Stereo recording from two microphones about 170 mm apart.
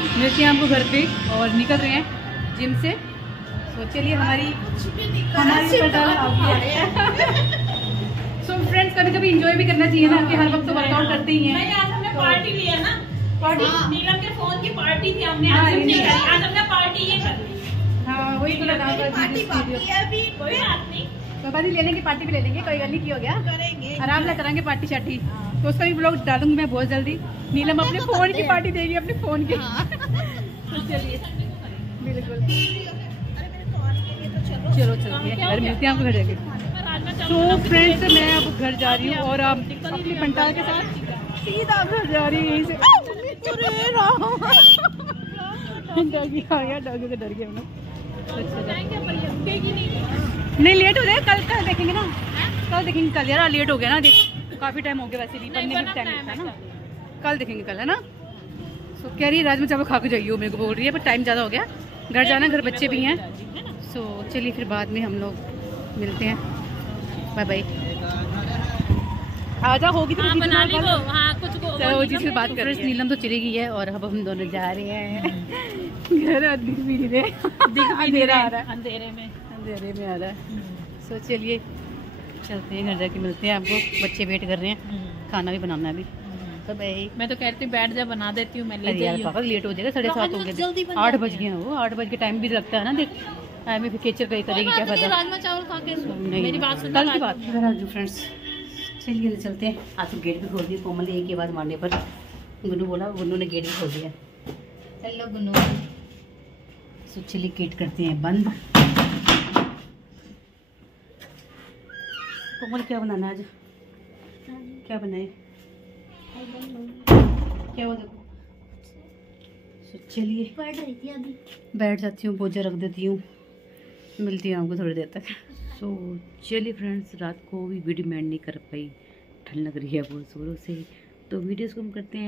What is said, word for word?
मिलते हैं आपको घर पे और निकल रहे हैं जिम से। तो चलिए हमारी हमारी सो फ्रेंड्स कभी कभी एंजॉय भी करना चाहिए ना कि हर वक्त तो वर्कआउट करते ही हैं। आज हमने पार्टी लिया ना, पार्टी नीलम के फोन की पार्टी थी, हमने आज हमने पार्टी ये कर ली। हाँ वही तो लगा पार्टी बाकी है अभी, कोई बात नहीं, तो बाद लेने की पार्टी भी ले लेंगे, कोई गल नहीं, की हो गया, करेंगे आराम से करेंगे पार्टी शार्टी। तो उसका भी ब्लॉग डालूंगी मैं बहुत जल्दी। नीलम अपने फोन की पार्टी देगी, अपने फोन की। तो चलिए बिल्कुल चलो चलो घर मिलते हैं आपको घर जाके। तो फ्रेंड्स मैं अब घर जा रही हूँ और अपनी पंटाल के साथ सीधा घर जा रही हूँ। यहीं से डॉगी आ गया, डॉगी से डर गया हम लोग। नहीं लेट हो रहे, कल कल देखेंगे ना, कल देखेंगे कल। यार लेट हो गया ना, देख काफी टाइम हो गया, वैसे भी पढ़ने में टाइम लगता है ना। कल देखेंगे कल, है ना। सो कह रही है राजमा चावल खा के जाइए, मेरे को बोल रही है, पर टाइम ज़्यादा हो गया, घर जाना, घर बच्चे भी हैं। सो चलिए फिर बाद में हम लोग मिलते हैं, बाय बाय। आजा होगी तो बना ली वो, हाँ कुछ को तो जिससे बात कर रहे हैं। नीलम तो चली गई है और अब हम दोनों जा रहे हैं घर। दिख भी नहीं रहे, दिख भी नहीं रहा, अंधेरे में अंधेरे में आ रहा है। सो चलिए चलते हैं, घर जाके मिलते हैं आपको। बच्चे वेट कर रहे हैं, खाना भी बनाना है अभी। तो भाई मैं तो कहती हूँ बैठ जा, बना देती हूँ मैं। यार पापा लेट हो जाएगा, साढ़े सात हो गए, आठ बज गए हैं। वो आठ बज के टाइम भी लगता है ना, देख मैं फिर केचर कहीं करेगी क्या पता। राजमा चावल खा के मेरी बात सुन, कल की बात है फ्रेंड्स। चलिए चलते हैं। आज तो गेट भी खोल दिया कोमल ने, एक के बाद मारने पर गुन्नू बोला, गुन्नू ने गेट भी खोल दिया। चलो गुन्नू, सो चलिए गेट करते हैं बंद। कोमल क्या बनाना आज, क्या बनाए, क्या हो देखो। चलिए बैठ रही थी अभी, बैठ जाती हूँ, पोजा रख देती हूँ, मिलती हूँ आपको थोड़ी देर तक। सो so, चलिए फ्रेंड्स, रात को भी वीडियो मैं नहीं कर पाई, ठंड लग रही है बहुत जोरों से, तो वीडियोस को हम करते हैं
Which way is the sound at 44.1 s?
20° right (ahead or behind).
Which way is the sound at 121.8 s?
5° right (ahead or behind).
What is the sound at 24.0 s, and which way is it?
A woman's voice, 5° right (ahead or behind).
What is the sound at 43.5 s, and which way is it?
Speech, 30° right (ahead or behind).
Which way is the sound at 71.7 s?
10° right (ahead or behind).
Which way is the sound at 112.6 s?
5° right (ahead or behind).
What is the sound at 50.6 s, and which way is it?
Speech, 10° left (ahead or behind).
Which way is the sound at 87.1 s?
25° left (ahead or behind).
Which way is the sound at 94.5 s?
25° left (ahead or behind).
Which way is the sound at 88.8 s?
10° right (ahead or behind).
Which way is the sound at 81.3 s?
15° right (ahead or behind).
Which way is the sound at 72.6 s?
Centre (ahead or behind).